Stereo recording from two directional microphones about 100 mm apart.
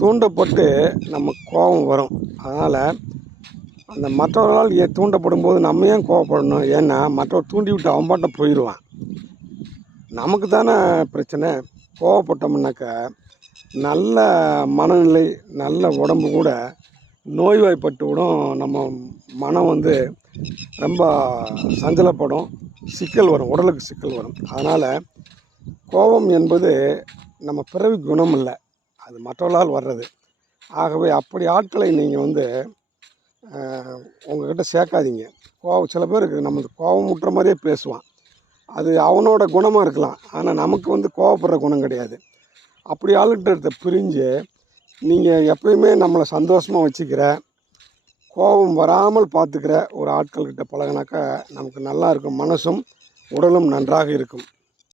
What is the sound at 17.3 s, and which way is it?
Speech, 15° right (ahead or behind).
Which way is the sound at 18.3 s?
15° right (ahead or behind).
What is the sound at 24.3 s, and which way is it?
Speech, 10° right (ahead or behind).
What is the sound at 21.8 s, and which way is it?
Speech, 25° right (ahead or behind).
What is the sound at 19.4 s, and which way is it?
Speech, 20° right (ahead or behind).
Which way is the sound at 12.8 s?
40° right (ahead or behind).